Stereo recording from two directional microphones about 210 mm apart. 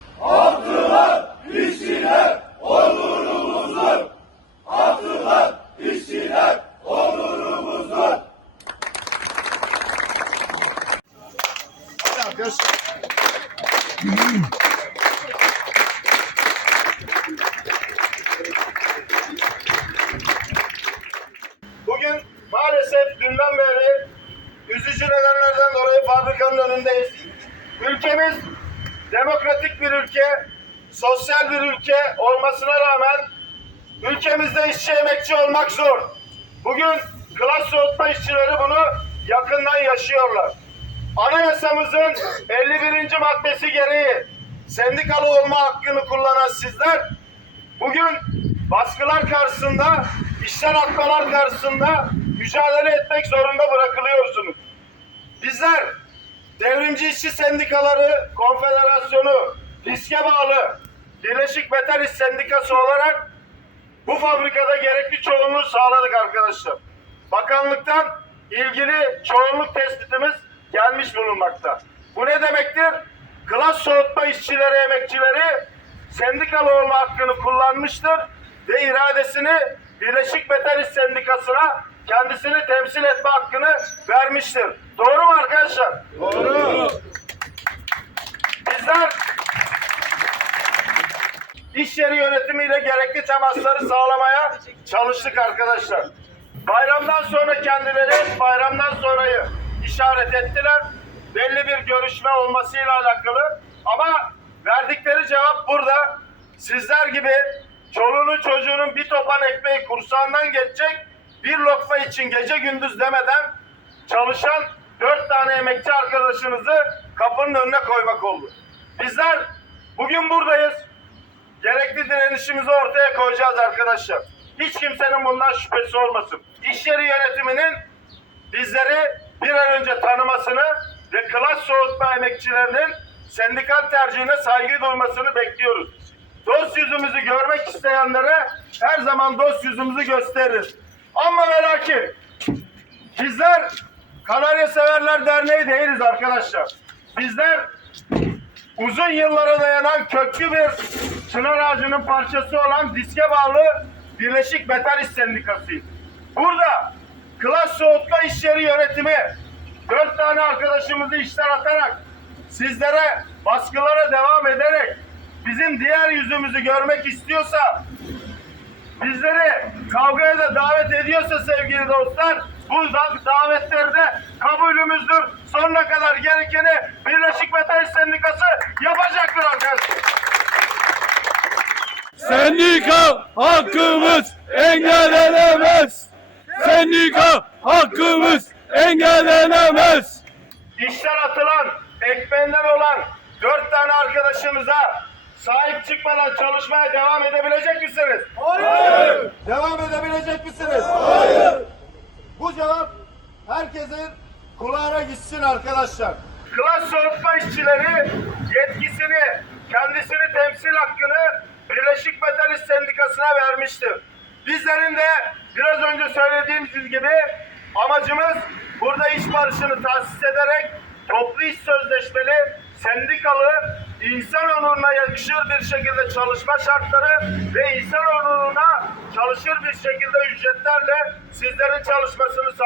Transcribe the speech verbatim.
Artılar, işçiler, onurumuzdur. Artılar, işçiler, onurumuzdur. Bugün maalesef dünden beri üzücü nedenlerden dolayı fabrikanın önündeyiz. Ülkemiz demokratik bir ülke, sosyal bir ülke olmasına rağmen ülkemizde işçi emekçi olmak zor. Bugün klas soğutma işçileri bunu yakından yaşıyorlar. Anayasamızın elli birinci maddesi gereği sendikalı olma hakkını kullanan sizler bugün baskılar karşısında, işten atmalar karşısında mücadele etmek zorunda bırakılıyorsunuz. Bizler Devrimci İşçi Sendikaları Konfederasyonu, diske bağlı Birleşik Metal İş Sendikası olarak bu fabrikada gerekli çoğunluğu sağladık arkadaşlar. Bakanlıktan ilgili çoğunluk tespitimiz gelmiş bulunmakta. Bu ne demektir? Klas soğutma işçileri, emekçileri sendikalı olma hakkını kullanmıştır ve iradesini Birleşik Metal İş Sendikası'na kendisini temsil etme hakkını vermiştir. Doğru mu arkadaşlar? Doğru. Bizler iş yeri yönetimiyle gerekli temasları sağlamaya çalıştık arkadaşlar. Bayramdan sonra kendileri bayramdan sonrayı işaret ettiler. Belli bir görüşme olmasıyla alakalı. Ama verdikleri cevap burada. Sizler gibi çoluğunun çocuğunun bir topan ekmeği kursağından geçecek, bir lokma için gece gündüz demeden çalışan dört tane emekçi arkadaşınızı kapının önüne koymak oldu. Bizler bugün buradayız. Gerekli direnişimizi ortaya koyacağız arkadaşlar. Hiç kimsenin bundan şüphesi olmasın. İş yeri yönetiminin bizleri bir an önce tanımasını ve klas soğutma emekçilerinin sendikal tercihine saygı duymasını bekliyoruz. Dost yüzümüzü görmek isteyenlere her zaman dost yüzümüzü gösteririz. Ama ve lakin bizler Kanarya Severler Derneği değiliz arkadaşlar. Bizler uzun yıllara dayanan köklü bir çınar ağacının parçası olan diske bağlı Birleşik Metal İş Sendikası'yız. Burada klas soğutma iş yeri yönetimi dört tane arkadaşımızı işten atarak sizlere baskılara devam ederek bizim diğer yüzümüzü görmek istiyorsa, bizleri kavgaya da davet ediyorsa sevgili dostlar, bu davetlerde kabulümüzdür. Sonuna kadar gerekeni Birleşik Metal İş Sendikası yapacaktır arkadaşlar. Sendika hakkımız engellenemez. Sendika hakkımız engellenemez. İşten atılan, ekmeğinden olan dört tane arkadaşımıza sahip çıkmadan çalışmaya devam edebilecek misiniz? Hayır. Devam edebilecek misiniz? Hayır. Bu cevap herkesin kulağına gitsin arkadaşlar. Klas soğutma işçileri yetkisini, kendisini temsil hakkını Birleşik Metal İş Sendikası'na vermiştir. Bizlerin de biraz önce söylediğimiz gibi amacımız burada iş barışını tahsis ederek toplu iş sözleşmeli, sendikalı, insan onuruna yakışır bir şekilde çalışma şartları ve insan onuruna çalışır bir şekilde ücretlerle sizlerin çalışmasını sağlamak.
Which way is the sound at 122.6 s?
5° left (ahead or behind).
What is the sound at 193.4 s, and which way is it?
A man's voice, 5° right (ahead or behind).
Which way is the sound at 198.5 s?
10° left (ahead or behind).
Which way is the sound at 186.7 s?
Centre (ahead or behind).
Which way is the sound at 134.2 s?
5° left (ahead or behind).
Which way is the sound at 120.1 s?
10° left (ahead or behind).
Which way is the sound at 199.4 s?
Centre (ahead or behind).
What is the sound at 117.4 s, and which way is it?
A man's voice, 5° left (ahead or behind).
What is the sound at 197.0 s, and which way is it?
A man's voice, 20° right (ahead or behind).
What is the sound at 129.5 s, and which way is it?
A man's voice, 10° left (ahead or behind).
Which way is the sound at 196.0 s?
30° right (ahead or behind).